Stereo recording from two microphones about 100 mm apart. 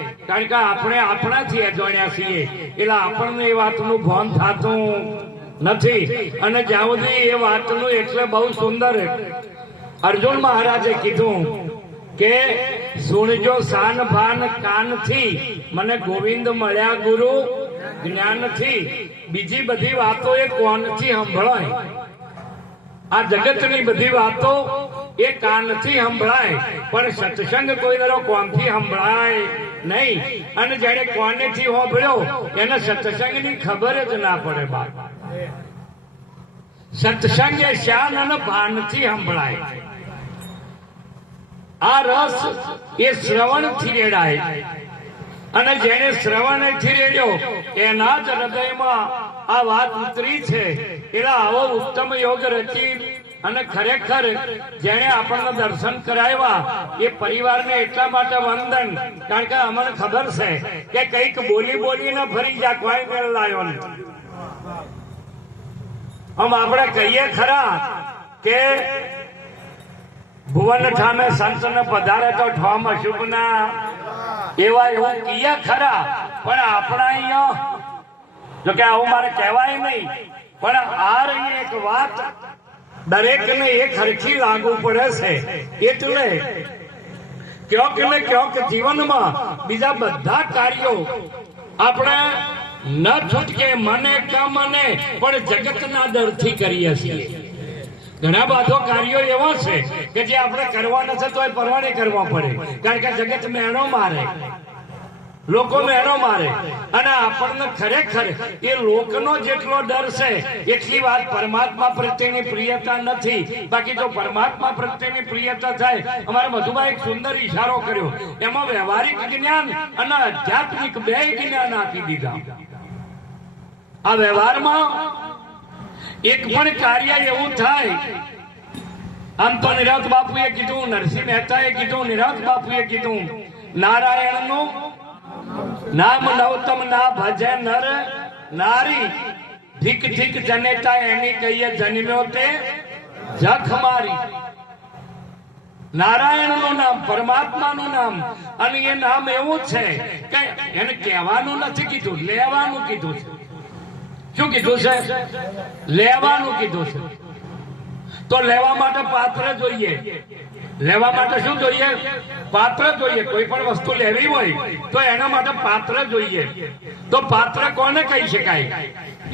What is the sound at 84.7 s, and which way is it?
A man's voice, 30° right (ahead or behind).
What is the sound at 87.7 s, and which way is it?
A man's voice, 25° right (ahead or behind).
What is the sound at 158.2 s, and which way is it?
A man's voice, 40° right (ahead or behind).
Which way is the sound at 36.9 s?
50° right (ahead or behind).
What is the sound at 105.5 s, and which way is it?
A man's voice, 35° right (ahead or behind).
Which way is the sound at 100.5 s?
35° right (ahead or behind).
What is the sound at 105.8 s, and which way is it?
A man's voice, 40° right (ahead or behind).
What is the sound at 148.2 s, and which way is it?
A man's voice, 40° right (ahead or behind).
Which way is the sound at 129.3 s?
45° right (ahead or behind).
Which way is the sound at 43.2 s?
50° right (ahead or behind).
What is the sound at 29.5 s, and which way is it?
Music, 35° right (ahead or behind).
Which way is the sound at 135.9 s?
45° right (ahead or behind).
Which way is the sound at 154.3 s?
45° right (ahead or behind).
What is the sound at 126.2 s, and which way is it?
A man's voice, 45° right (ahead or behind).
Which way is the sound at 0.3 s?
50° right (ahead or behind).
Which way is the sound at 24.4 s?
50° right (ahead or behind).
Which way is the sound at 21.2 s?
50° right (ahead or behind).